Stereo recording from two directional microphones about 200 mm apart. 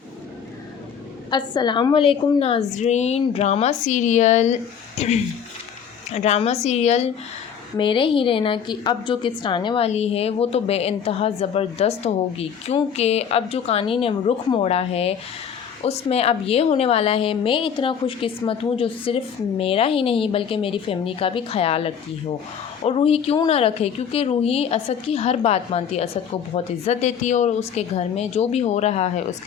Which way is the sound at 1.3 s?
20° left (ahead or behind).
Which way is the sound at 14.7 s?
30° left (ahead or behind).